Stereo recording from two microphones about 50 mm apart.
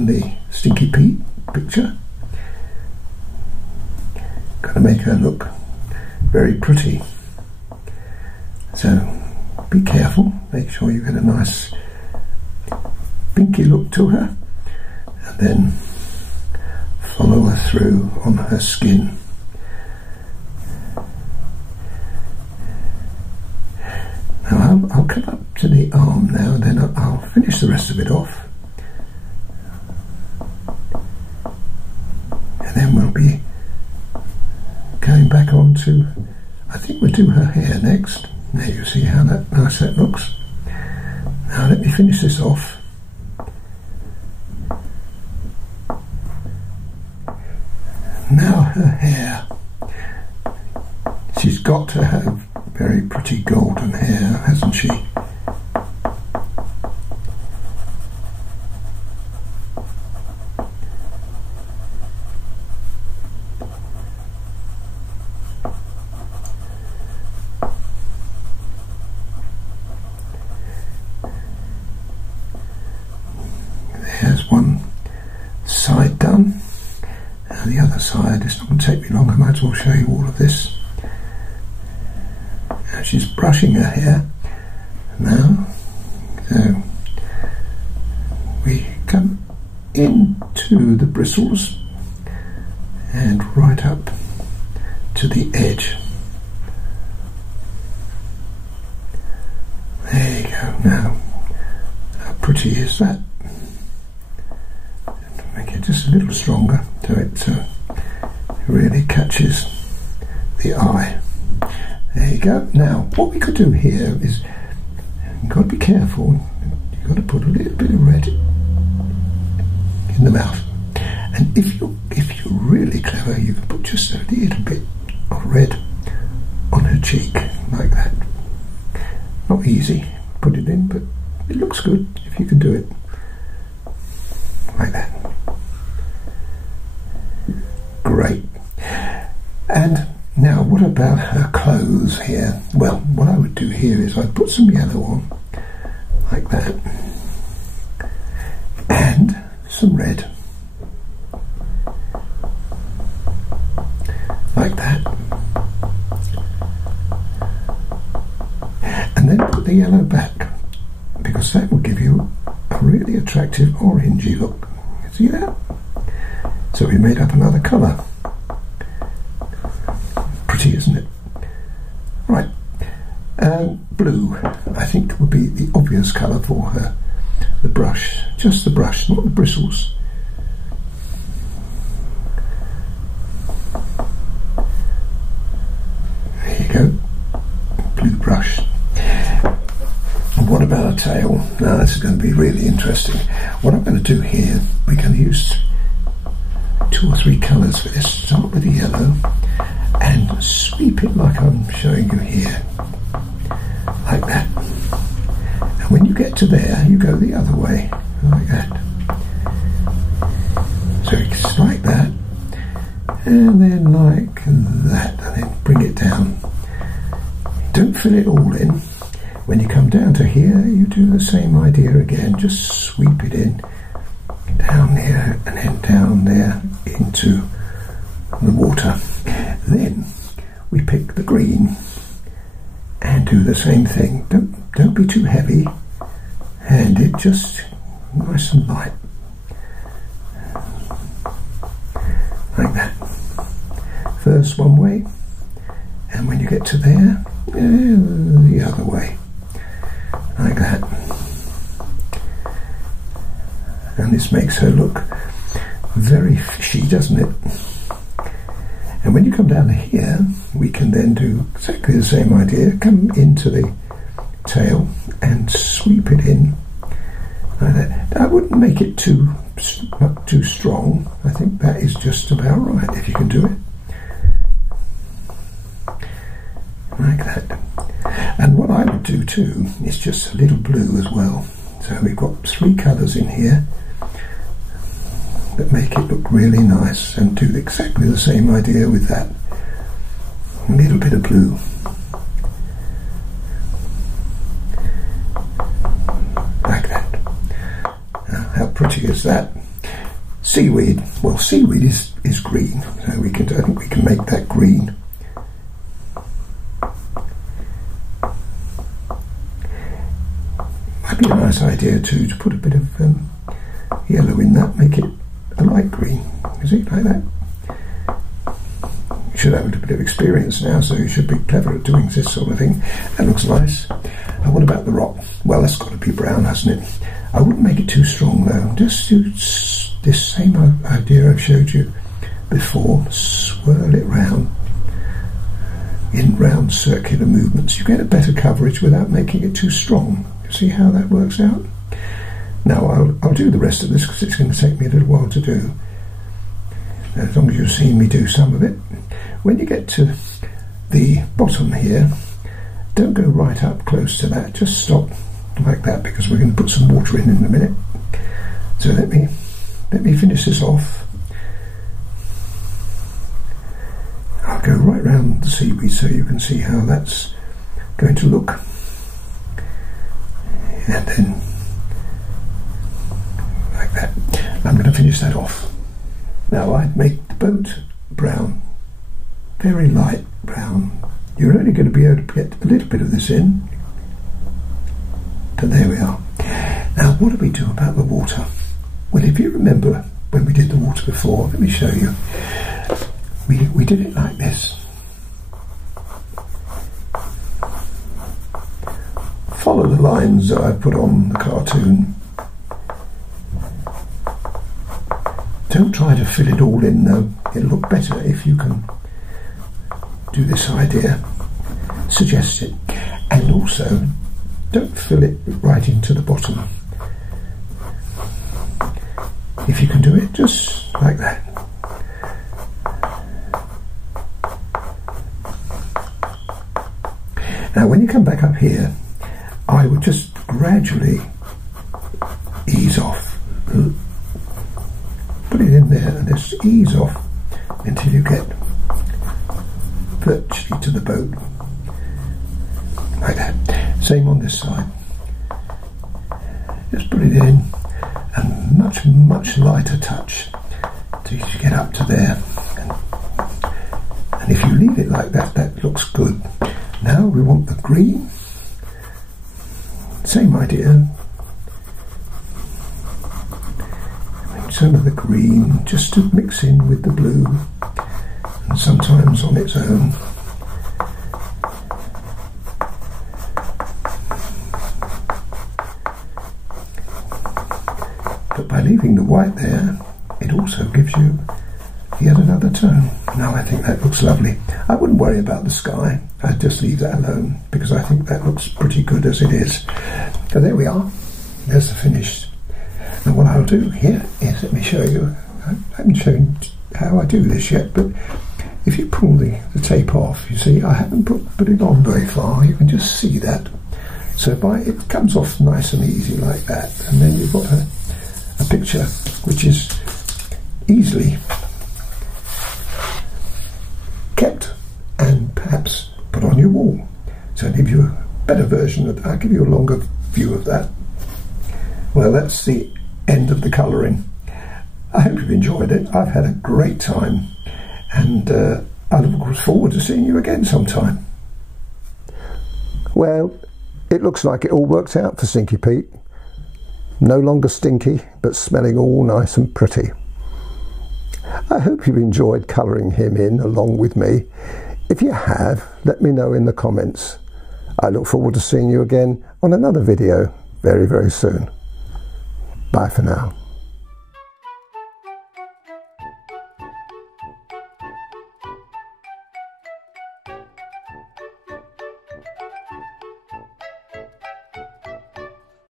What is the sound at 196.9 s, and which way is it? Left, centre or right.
Speech, left.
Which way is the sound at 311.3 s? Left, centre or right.
Left.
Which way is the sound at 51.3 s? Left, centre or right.
Left.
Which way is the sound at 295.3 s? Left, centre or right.
Left.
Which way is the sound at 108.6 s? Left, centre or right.
Left.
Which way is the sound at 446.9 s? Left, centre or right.
Left.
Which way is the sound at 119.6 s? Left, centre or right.
Left.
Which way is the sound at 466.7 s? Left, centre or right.
Centre.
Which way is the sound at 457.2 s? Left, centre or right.
Centre.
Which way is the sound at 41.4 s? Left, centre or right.
Left.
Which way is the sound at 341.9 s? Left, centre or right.
Left.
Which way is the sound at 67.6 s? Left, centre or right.
Left.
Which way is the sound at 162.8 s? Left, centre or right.
Left.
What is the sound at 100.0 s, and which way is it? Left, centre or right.
Whispering, left.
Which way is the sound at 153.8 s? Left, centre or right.
Left.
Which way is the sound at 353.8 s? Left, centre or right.
Left.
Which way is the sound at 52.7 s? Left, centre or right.
Left.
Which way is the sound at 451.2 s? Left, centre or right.
Left.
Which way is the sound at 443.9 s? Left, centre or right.
Left.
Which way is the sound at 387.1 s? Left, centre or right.
Left.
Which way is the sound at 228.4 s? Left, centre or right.
Left.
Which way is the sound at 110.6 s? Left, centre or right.
Left.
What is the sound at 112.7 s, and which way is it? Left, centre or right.
Speech, left.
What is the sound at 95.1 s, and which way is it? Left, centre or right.
Speech, left.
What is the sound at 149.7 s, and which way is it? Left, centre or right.
Speech, left.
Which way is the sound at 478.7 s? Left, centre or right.
Left.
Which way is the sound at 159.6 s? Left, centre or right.
Left.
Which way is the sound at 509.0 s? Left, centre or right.
Left.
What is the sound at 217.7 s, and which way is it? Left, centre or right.
Speech, left.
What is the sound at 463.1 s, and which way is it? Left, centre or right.
Writing, left.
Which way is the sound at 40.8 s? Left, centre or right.
Left.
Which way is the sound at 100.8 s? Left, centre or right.
Left.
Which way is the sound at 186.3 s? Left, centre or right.
Left.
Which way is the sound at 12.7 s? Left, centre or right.
Left.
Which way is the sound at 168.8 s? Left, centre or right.
Centre.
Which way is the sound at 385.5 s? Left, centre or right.
Left.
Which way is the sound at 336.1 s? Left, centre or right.
Left.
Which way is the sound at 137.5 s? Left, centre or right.
Left.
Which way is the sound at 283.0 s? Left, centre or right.
Left.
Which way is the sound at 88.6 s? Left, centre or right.
Left.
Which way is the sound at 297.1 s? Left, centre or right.
Centre.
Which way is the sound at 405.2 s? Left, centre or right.
Left.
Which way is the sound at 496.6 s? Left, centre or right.
Left.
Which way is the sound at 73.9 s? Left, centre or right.
Left.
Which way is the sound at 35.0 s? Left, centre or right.
Left.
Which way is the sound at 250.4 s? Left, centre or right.
Left.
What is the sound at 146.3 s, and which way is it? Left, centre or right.
Speech, left.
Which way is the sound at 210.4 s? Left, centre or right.
Left.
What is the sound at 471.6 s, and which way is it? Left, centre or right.
Writing, centre.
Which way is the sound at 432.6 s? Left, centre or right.
Left.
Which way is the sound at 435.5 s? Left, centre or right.
Left.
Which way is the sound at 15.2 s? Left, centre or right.
Left.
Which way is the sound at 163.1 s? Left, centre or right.
Left.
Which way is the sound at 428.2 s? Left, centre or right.
Left.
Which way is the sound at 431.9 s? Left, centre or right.
Left.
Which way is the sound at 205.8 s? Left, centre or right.
Left.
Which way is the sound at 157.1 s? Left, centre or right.
Left.